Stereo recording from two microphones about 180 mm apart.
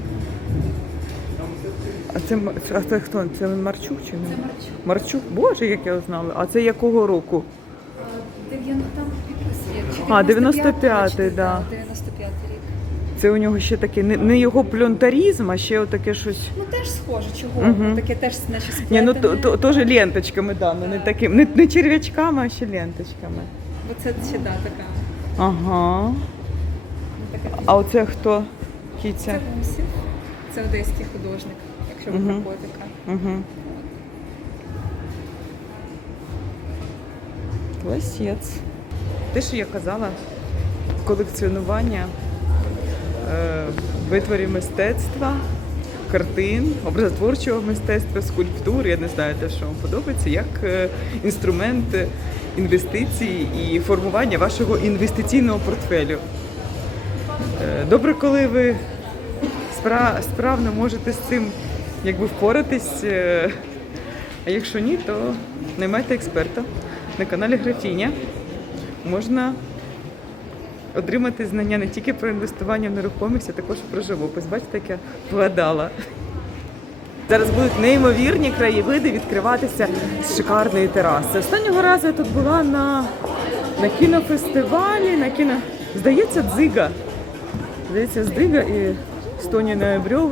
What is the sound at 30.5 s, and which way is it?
Speech, 80° right.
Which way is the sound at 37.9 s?
5° right (ahead or behind).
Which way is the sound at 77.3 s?
Centre (ahead or behind).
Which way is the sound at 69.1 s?
Centre (ahead or behind).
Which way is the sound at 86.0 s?
5° right (ahead or behind).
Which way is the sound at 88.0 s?
10° right (ahead or behind).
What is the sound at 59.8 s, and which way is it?
Speech, centre (ahead or behind).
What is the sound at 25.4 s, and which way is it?
Speech, 5° left (ahead or behind).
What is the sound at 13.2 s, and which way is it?
Speech, 10° right (ahead or behind).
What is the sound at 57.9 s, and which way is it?
Speech, centre (ahead or behind).